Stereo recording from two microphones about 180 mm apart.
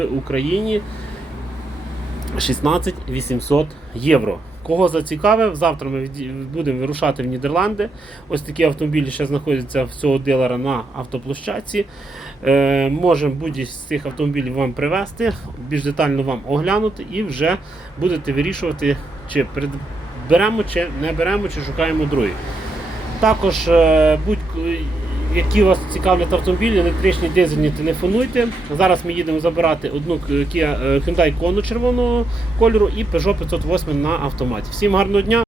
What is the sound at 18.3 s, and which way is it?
Speech, 5° right (ahead or behind).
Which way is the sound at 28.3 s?
5° right (ahead or behind).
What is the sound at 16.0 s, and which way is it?
Speech, centre (ahead or behind).